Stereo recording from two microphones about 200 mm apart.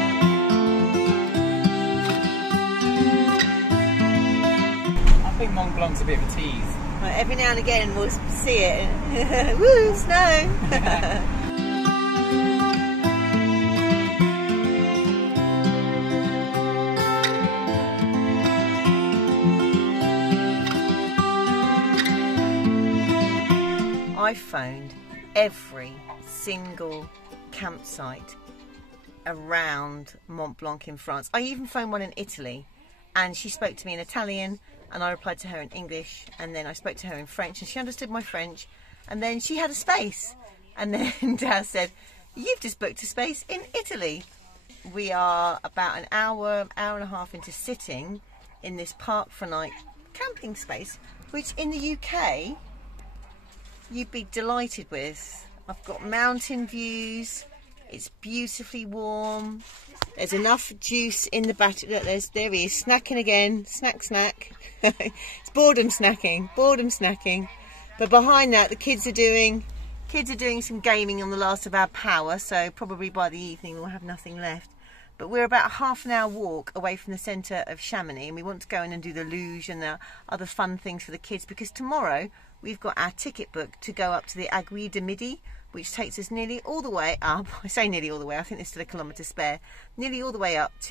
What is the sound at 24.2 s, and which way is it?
Speech, 5° left (ahead or behind).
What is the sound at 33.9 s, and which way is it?
Speech, 5° left (ahead or behind).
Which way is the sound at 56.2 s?
Centre (ahead or behind).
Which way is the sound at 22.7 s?
Centre (ahead or behind).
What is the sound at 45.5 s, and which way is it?
Speech, 5° left (ahead or behind).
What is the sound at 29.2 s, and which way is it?
Speech, 5° left (ahead or behind).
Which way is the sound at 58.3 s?
Centre (ahead or behind).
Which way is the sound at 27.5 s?
5° left (ahead or behind).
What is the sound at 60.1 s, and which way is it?
Speech, 40° left (ahead or behind).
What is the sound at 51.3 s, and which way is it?
A woman's voice, 20° right (ahead or behind).